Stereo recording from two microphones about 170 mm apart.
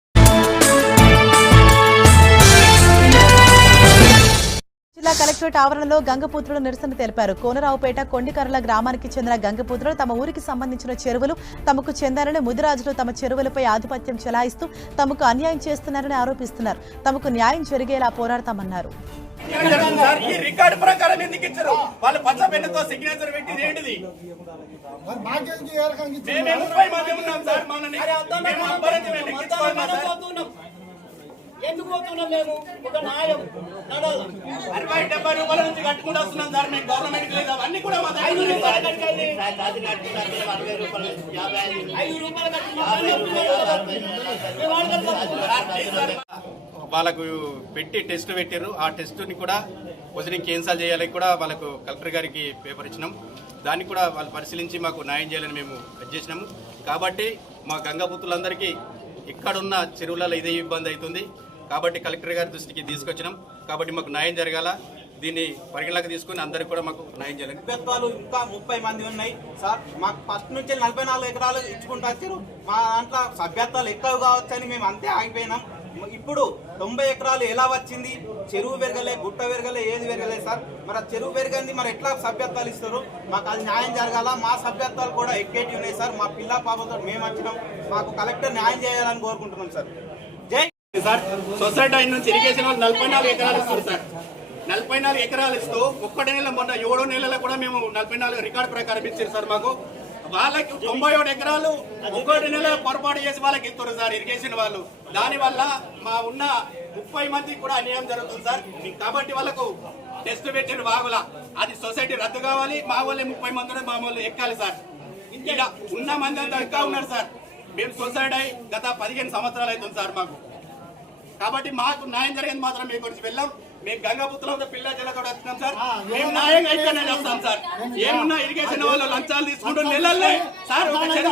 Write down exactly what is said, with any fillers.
జిల్లా కలెక్టరేట్ ఆవరణలో గంగపుత్రులు నిరసన తెలిపారు. కోనరావుపేట కొండికర్ల గ్రామానికి చెందిన గంగపుత్రులు తమ ఊరికి సంబంధించిన చెరువులు తమకు చెందారని, ముదిరాజులు తమ చెరువులపై ఆధిపత్యం చెలాయిస్తూ తమకు అన్యాయం చేస్తున్నారని ఆరోపిస్తున్నారు. తమకు న్యాయం జరిగేలా పోరాడతామన్నారు. ఎందుకు పోతున్నాం మేము? ఒక న్యాయం అరవై డెబ్బై రూపాయల నుంచి కట్టుకుంటూ వస్తున్నాం సార్. మేము గవర్నమెంట్ లేదు, అవన్నీ కూడా మా ఐదు రూపాయలు కట్టుకోండి. అరవై రూపాయలు ఐదు రూపాయలు వాళ్ళకు పెట్టి టెస్ట్ పెట్టారు. ఆ టెస్ట్ని కూడా వదిలింగ్ క్యాన్సల్ చేయాలి కూడా వాళ్ళకు కలెక్టర్ గారికి పేపర్ ఇచ్చినాం. దాన్ని కూడా వాళ్ళు పరిశీలించి మాకు న్యాయం చేయాలని మేము చేసినాము. కాబట్టి మా గంగాపుత్రులందరికీ ఇక్కడున్న చెరువులలో ఇదే ఇబ్బంది అవుతుంది. కాబట్టి కలెక్టర్ గారి దృష్టికి తీసుకొచ్చినాం. కాబట్టి మాకు న్యాయం జరగాల, దీన్ని పరిగణలోకి తీసుకుని అందరికి కూడా మాకు న్యాయం చేయాలి. ప్రభుత్వాలు ఇంకా ముప్పై మంది ఉన్నాయి సార్. మాకు ఫస్ట్ నుంచి నలభై నాలుగు ఎకరాలు ఇచ్చుకుంటూ వచ్చారు. మా దాంట్లో సభ్యత్వాలు ఎక్కువ కావచ్చని మేము అంతే ఆగిపోయినాం. ఇప్పుడు తొంభై ఎకరాలు ఎలా వచ్చింది? చెరువు పెరగలే, గుట్ట పెరగలే, ఏది పెరగలే సార్. మరి ఆ చెరువు పెరగంది, మరి ఎట్లా సభ్యత్వాలు ఇస్తారు? మాకు అది న్యాయం జరగాల. మా సభ్యత్వాలు కూడా ఎక్కేటివి ఉన్నాయి సార్. మా పిల్ల పాపతో మేము వచ్చినాం. మాకు కలెక్టర్ న్యాయం చేయాలని కోరుకుంటున్నాం సార్. జై సార్. సొసైటీ అయిన నుంచి ఇరిగేషన్ వాళ్ళు నలభై నాలుగు ఎకరాలు ఇస్తారు సార్. నలభై నాలుగు ఎకరాలు ఇస్తూ ఒక్కటి నెల మొన్న ఏడో నెలలో కూడా మేము నలభై నాలుగు రికార్డు ప్రకారం ఇచ్చారు సార్. మాకు వాళ్ళకి తొంభై ఏడు ఎకరాలు ఒకటి నెల పొరపాటు చేసి వాళ్ళకి ఇస్తారు సార్ ఇరిగేషన్ వాళ్ళు. దానివల్ల మా ఉన్న ముప్పై మందికి కూడా అన్యాయం జరుగుతుంది సార్. కాబట్టి వాళ్ళకు టెస్ట్ పెట్టిన వాగుల అది సొసైటీ రద్దు కావాలి. మా వాళ్ళే ముప్పై మంది మా వాళ్ళు ఎక్కాలి సార్. ఇలా ఉన్న మంది అంతా ఇంకా ఉన్నారు సార్. మేము సొసైటీ గత పదిహేను సంవత్సరాలు అవుతుంది సార్ మాకు. కాబట్టి మాకు న్యాయం జరిగింది మాత్రం మీ గురించి వెళ్ళాం. మేము గంగాపుత్రులతో పిల్ల జిల్లా కూడా వచ్చినాం సార్. మేము న్యాయంగా ఇక్కడనే చేస్తాం సార్. ఏమున్నా ఇరిగేషన్ వాళ్ళు లంచాలు తీసుకుంటూ నెలలే సార్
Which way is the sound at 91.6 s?
10° left (ahead or behind).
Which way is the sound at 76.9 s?
25° left (ahead or behind).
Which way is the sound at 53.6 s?
5° left (ahead or behind).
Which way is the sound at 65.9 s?
5° left (ahead or behind).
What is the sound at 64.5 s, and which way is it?
A man's voice, 5° left (ahead or behind).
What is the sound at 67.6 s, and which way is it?
Speech, 30° left (ahead or behind).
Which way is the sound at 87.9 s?
25° left (ahead or behind).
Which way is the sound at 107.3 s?
15° right (ahead or behind).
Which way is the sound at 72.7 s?
30° left (ahead or behind).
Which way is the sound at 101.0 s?
Centre (ahead or behind).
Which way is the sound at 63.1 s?
5° right (ahead or behind).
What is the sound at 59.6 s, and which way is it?
A man's voice, 5° left (ahead or behind).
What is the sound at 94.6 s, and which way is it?
A man's voice, 10° left (ahead or behind).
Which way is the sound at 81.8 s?
25° left (ahead or behind).